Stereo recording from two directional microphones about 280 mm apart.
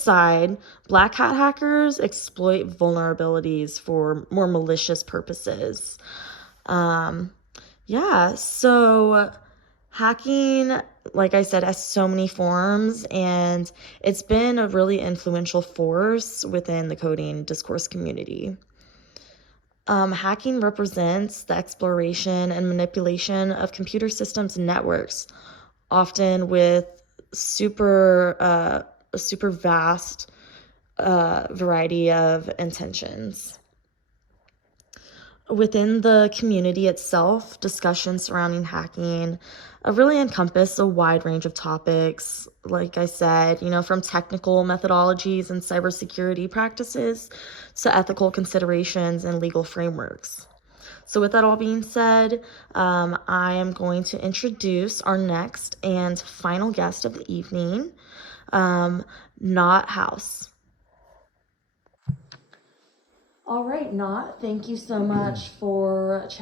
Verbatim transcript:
side, Black Hat hackers exploit vulnerabilities for more malicious purposes. Um, yeah, so hacking, like I said, has so many forms, and it's been a really influential force within the coding discourse community. Um, hacking represents the exploration and manipulation of computer systems and networks, often with super uh, a super vast uh, variety of intentions. Within the community itself, discussions surrounding hacking uh, really encompass a wide range of topics. Like I said, you know, from technical methodologies and cybersecurity practices to ethical considerations and legal frameworks. So with that all being said, um, I am going to introduce our next and final guest of the evening, um, Nott House. All right, Nott, thank you so much for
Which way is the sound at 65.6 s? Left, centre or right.
Right.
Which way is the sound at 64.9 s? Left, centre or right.
Centre.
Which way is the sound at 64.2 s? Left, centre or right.
Centre.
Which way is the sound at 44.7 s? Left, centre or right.
Centre.